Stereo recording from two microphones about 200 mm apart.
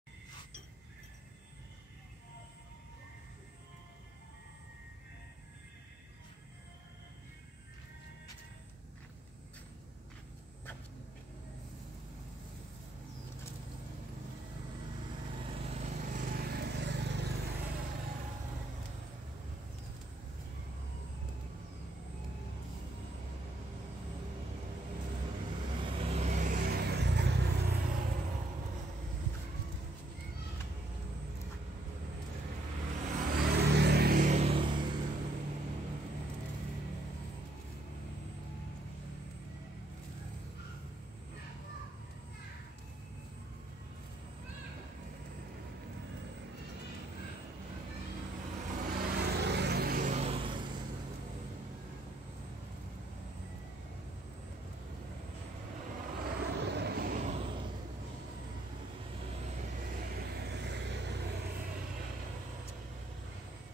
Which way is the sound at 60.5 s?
60° right (ahead or behind).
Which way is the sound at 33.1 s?
50° right (ahead or behind).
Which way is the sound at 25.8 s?
30° right (ahead or behind).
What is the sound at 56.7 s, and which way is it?
Vehicle, 55° right (ahead or behind).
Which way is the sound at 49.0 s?
50° right (ahead or behind).